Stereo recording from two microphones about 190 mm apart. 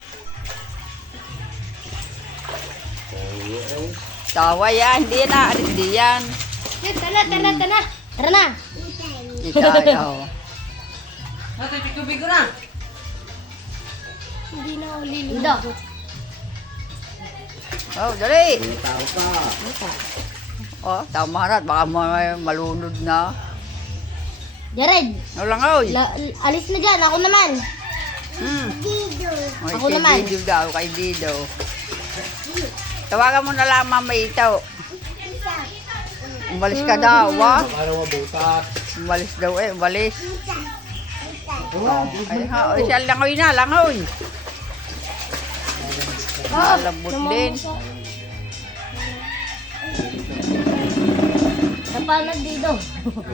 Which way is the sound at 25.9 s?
25° left (ahead or behind).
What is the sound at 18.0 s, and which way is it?
Speech, 5° right (ahead or behind).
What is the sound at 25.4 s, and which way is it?
Speech, centre (ahead or behind).